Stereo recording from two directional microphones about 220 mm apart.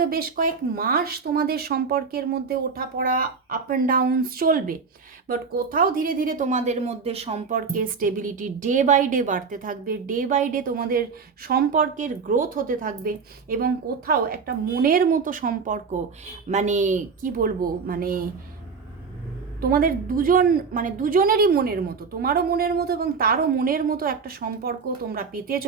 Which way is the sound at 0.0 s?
45° right (ahead or behind).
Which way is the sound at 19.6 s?
40° right (ahead or behind).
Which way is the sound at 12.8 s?
40° right (ahead or behind).